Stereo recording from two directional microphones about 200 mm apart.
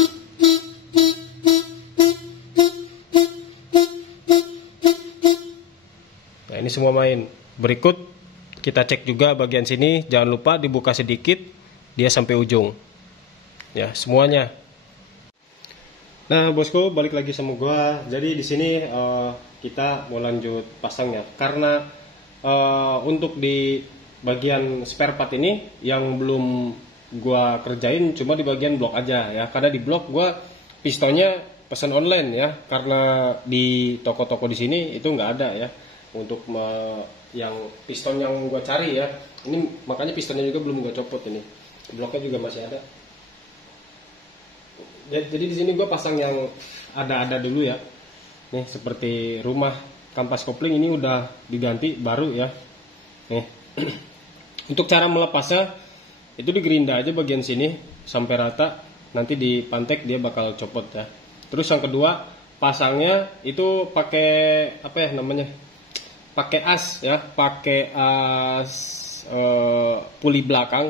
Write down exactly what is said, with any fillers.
Nah, ini semua main. Berikut kita cek juga bagian sini, jangan lupa dibuka sedikit dia sampai ujung. Ya, semuanya. Nah, bosku, balik lagi sama gua. Jadi di sini uh, kita mau lanjut pasangnya karena uh, untuk di bagian spare part ini yang belum gua kerjain cuma di bagian blok aja ya, karena di blok gua pistonnya pesan online ya, karena di toko-toko di sini itu nggak ada ya untuk me, yang piston yang gua cari ya. Ini makanya pistonnya juga belum gua copot, ini bloknya juga masih ada. Jadi di sini gua pasang yang ada-ada dulu ya. Nih seperti rumah kampas kopling ini udah diganti baru ya. Nih untuk cara melepasnya itu digerinda aja bagian sini sampai rata, nanti dipantek dia bakal copot ya. Terus yang kedua, pasangnya itu pakai apa ya namanya, pakai as ya, pakai as uh, puli belakang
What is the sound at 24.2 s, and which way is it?
Speech, 35° left (ahead or behind).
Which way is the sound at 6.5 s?
50° left (ahead or behind).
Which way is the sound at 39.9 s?
25° left (ahead or behind).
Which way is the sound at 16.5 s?
35° left (ahead or behind).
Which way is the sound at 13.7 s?
55° left (ahead or behind).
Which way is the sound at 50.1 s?
30° left (ahead or behind).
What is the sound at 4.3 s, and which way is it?
Music, 25° left (ahead or behind).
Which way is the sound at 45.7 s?
35° left (ahead or behind).